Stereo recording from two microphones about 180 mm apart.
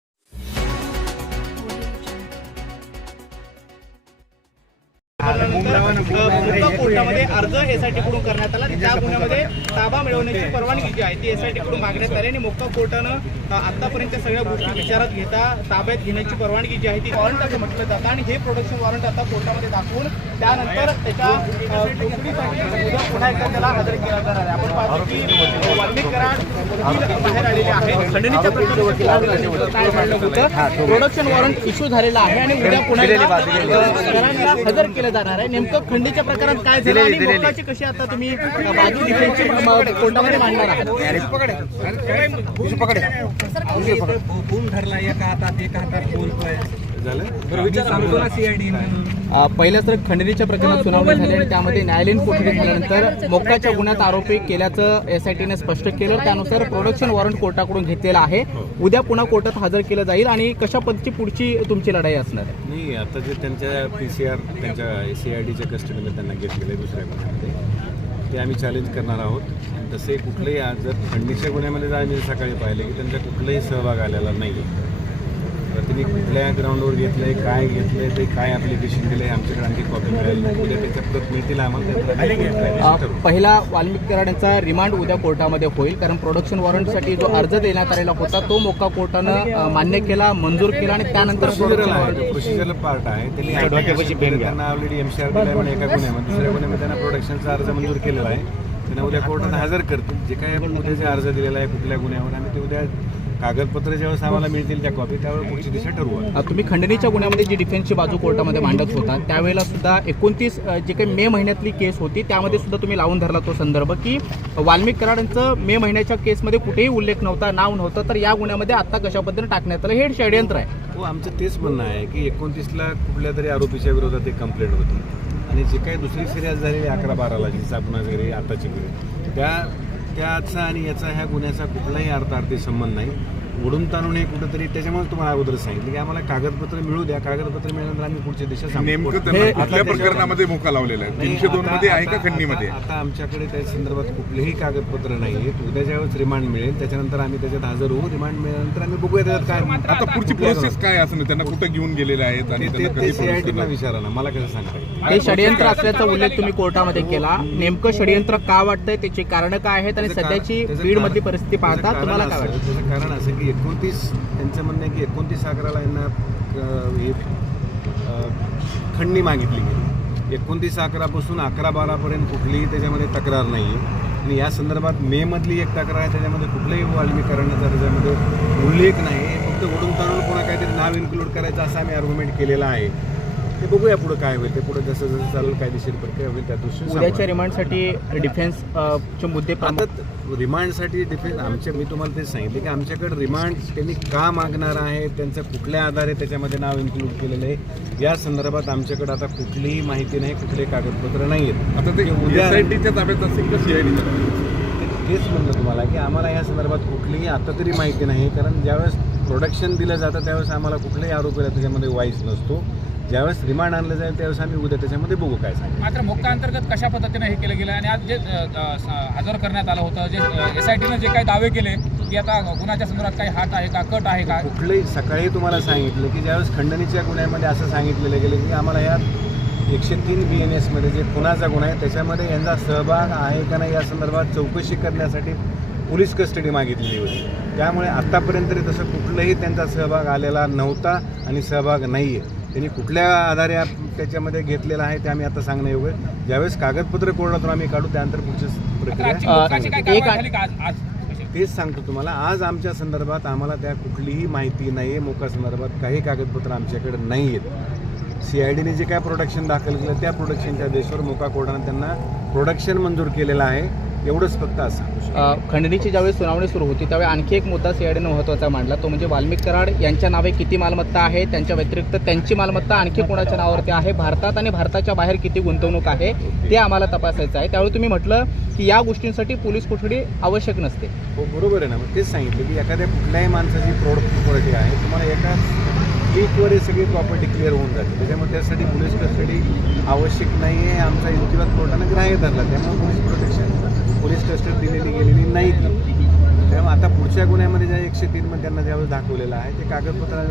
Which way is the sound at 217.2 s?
80° right.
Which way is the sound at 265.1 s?
Centre (ahead or behind).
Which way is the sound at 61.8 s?
55° left (ahead or behind).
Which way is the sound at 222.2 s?
90° right.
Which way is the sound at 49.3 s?
65° left (ahead or behind).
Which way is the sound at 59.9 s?
60° left (ahead or behind).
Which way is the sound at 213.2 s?
10° right (ahead or behind).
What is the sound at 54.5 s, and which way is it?
Speech, 60° left (ahead or behind).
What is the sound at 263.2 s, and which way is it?
Speech, 25° right (ahead or behind).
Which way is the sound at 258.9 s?
20° right (ahead or behind).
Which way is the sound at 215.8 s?
85° right.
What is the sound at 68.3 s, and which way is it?
Speech, 30° right (ahead or behind).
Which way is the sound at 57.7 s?
55° left (ahead or behind).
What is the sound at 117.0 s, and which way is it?
Speech, 10° left (ahead or behind).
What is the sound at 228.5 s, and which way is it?
Speech, 25° right (ahead or behind).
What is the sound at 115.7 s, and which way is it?
Speech, 55° left (ahead or behind).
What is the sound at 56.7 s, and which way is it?
Speech, 15° left (ahead or behind).